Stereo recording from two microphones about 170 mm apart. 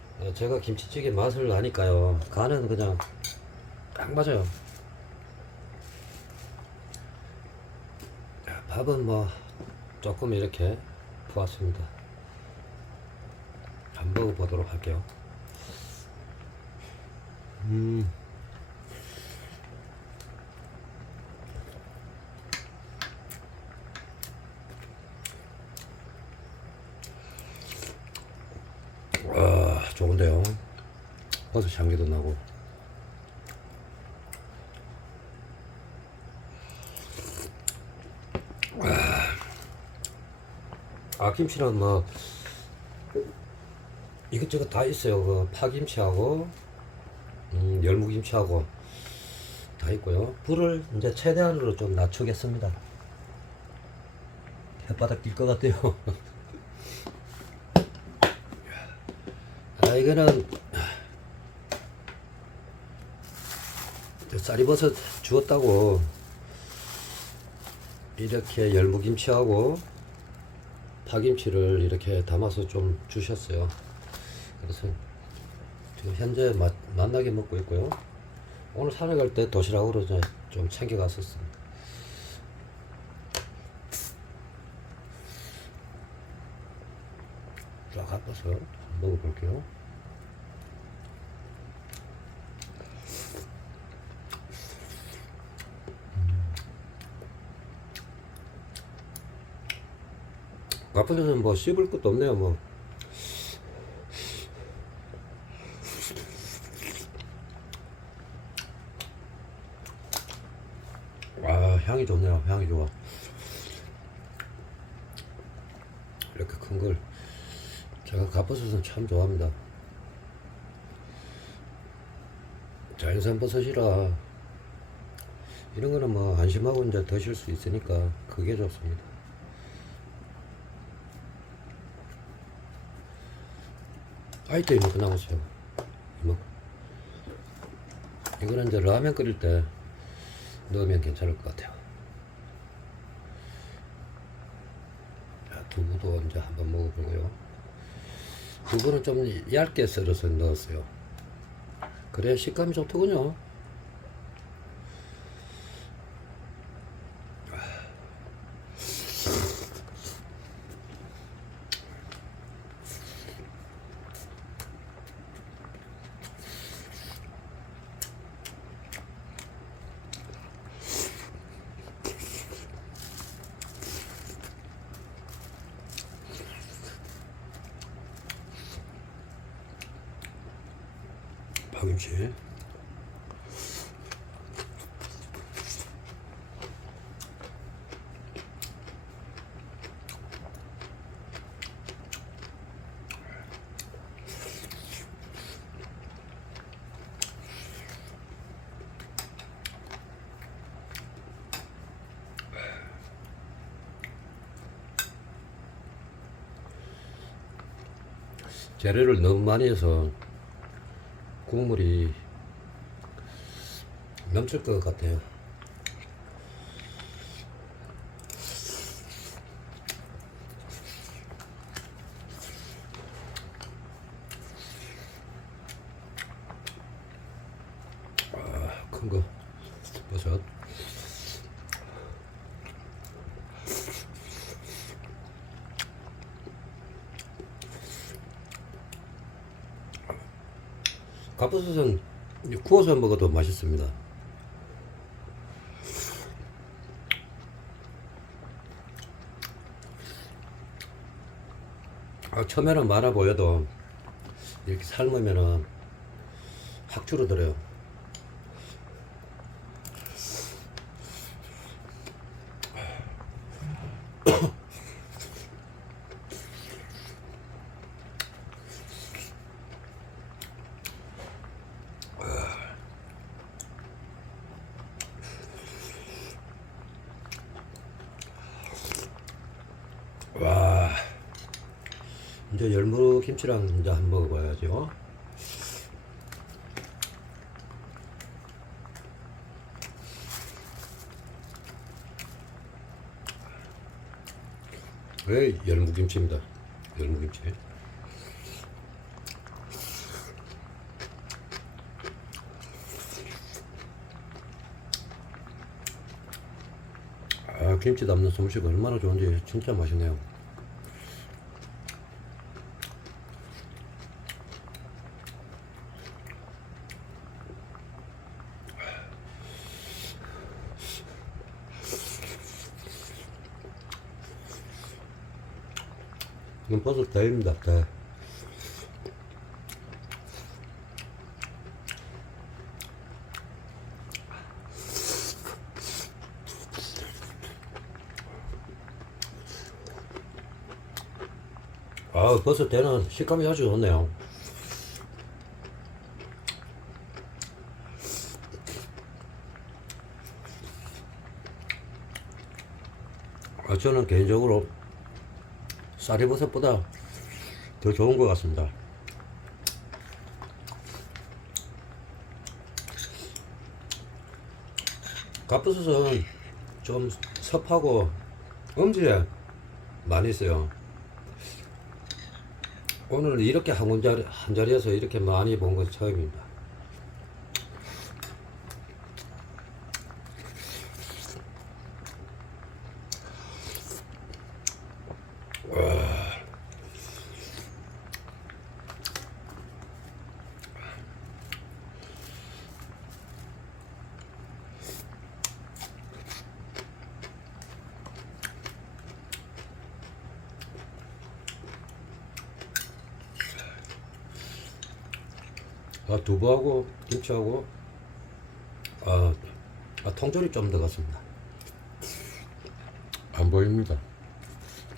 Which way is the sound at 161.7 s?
60° left (ahead or behind).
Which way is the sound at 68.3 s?
50° left (ahead or behind).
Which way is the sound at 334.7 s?
55° left (ahead or behind).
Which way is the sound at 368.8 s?
50° left (ahead or behind).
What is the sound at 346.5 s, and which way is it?
Biting, 55° left (ahead or behind).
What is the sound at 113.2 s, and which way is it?
Filing, 50° left (ahead or behind).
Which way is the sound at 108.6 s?
45° left (ahead or behind).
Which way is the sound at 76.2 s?
55° left (ahead or behind).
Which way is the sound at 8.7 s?
50° left (ahead or behind).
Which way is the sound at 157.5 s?
65° left (ahead or behind).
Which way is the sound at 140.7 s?
70° left (ahead or behind).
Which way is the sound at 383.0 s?
60° left (ahead or behind).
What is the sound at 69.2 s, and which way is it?
A man's voice, 50° left (ahead or behind).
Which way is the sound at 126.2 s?
65° left (ahead or behind).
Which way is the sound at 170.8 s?
55° left (ahead or behind).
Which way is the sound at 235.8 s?
50° left (ahead or behind).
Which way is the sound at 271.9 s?
55° left (ahead or behind).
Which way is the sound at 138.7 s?
65° left (ahead or behind).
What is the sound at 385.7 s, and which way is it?
Grunt, 50° left (ahead or behind).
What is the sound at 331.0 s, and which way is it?
Scissors, 65° left (ahead or behind).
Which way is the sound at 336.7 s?
25° left (ahead or behind).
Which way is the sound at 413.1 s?
80° left.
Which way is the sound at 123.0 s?
55° left (ahead or behind).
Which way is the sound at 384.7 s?
65° left (ahead or behind).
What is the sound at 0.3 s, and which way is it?
Speech, 45° left (ahead or behind).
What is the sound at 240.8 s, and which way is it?
Finger snapping, 45° left (ahead or behind).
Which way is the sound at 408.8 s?
50° left (ahead or behind).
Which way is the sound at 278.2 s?
40° left (ahead or behind).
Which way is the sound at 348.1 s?
50° left (ahead or behind).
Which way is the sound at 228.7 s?
55° left (ahead or behind).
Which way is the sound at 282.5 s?
55° left (ahead or behind).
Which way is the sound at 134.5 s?
55° left (ahead or behind).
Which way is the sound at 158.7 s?
60° left (ahead or behind).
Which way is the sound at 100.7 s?
60° left (ahead or behind).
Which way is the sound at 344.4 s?
55° left (ahead or behind).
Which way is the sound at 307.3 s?
65° left (ahead or behind).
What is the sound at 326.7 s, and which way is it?
Speech, 40° left (ahead or behind).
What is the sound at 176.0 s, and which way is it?
Biting, 65° left (ahead or behind).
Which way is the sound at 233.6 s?
70° left (ahead or behind).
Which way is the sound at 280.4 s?
50° left (ahead or behind).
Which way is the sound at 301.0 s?
60° left (ahead or behind).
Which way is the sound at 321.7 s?
60° left (ahead or behind).